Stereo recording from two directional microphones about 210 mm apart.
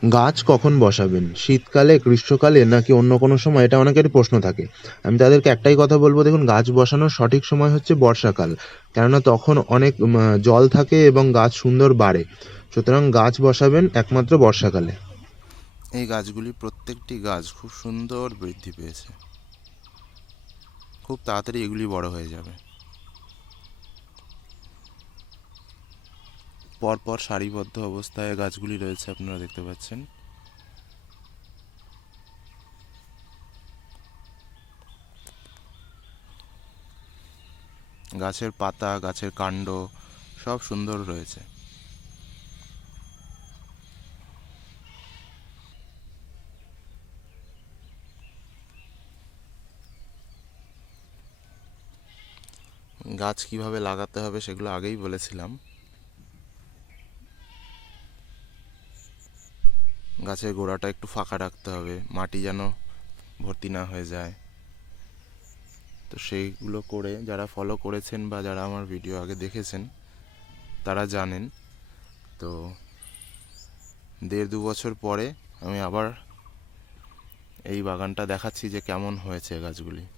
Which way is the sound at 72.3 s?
20° right (ahead or behind).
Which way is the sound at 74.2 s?
5° right (ahead or behind).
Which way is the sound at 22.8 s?
45° left (ahead or behind).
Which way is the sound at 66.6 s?
15° right (ahead or behind).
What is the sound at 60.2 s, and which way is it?
Speech, 5° left (ahead or behind).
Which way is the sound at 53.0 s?
Centre (ahead or behind).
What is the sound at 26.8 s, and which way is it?
Speech, 20° left (ahead or behind).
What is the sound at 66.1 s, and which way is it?
Speech, centre (ahead or behind).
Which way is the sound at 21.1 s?
Centre (ahead or behind).